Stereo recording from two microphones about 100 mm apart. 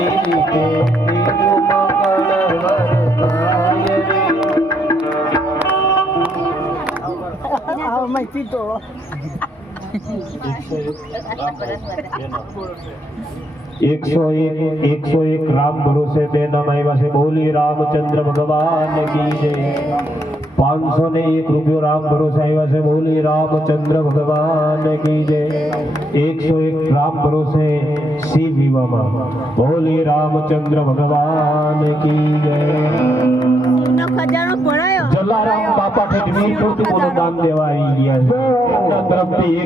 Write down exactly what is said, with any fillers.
May pito. એકસો એક એકસો એક રામ ભરોસે બે નામ આવ્યા છે. બોલી રામચંદ્ર ભગવાન કી જય. પાંચસો ને એક રૂપિયો રામ ભરોસે આવ્યા છે. બોલી રામચંદ્ર ભગવાન કી જય. એકસો એક રામ ભરોસે શિવ વિવાહમાં. બોલી રામચંદ્ર ભગવાન કી જય. જલારામ બાપા ઠેઠ વીસ રૂપિયા દાન દેવા આવી ગયા છે.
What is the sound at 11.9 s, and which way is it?
Speech, 20° left (ahead or behind).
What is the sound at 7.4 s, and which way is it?
Chatter, 25° left (ahead or behind).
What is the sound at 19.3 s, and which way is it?
A man's voice, 35° left (ahead or behind).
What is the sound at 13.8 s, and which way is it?
A man's voice, 30° left (ahead or behind).